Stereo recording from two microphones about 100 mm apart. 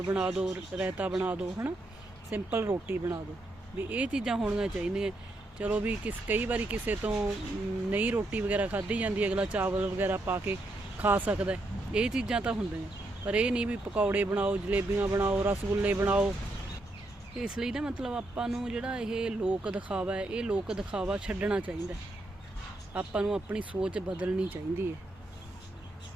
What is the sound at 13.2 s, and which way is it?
Speech, 10° right (ahead or behind).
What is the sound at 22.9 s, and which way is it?
Speech, 10° right (ahead or behind).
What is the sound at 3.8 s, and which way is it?
Speech, 15° right (ahead or behind).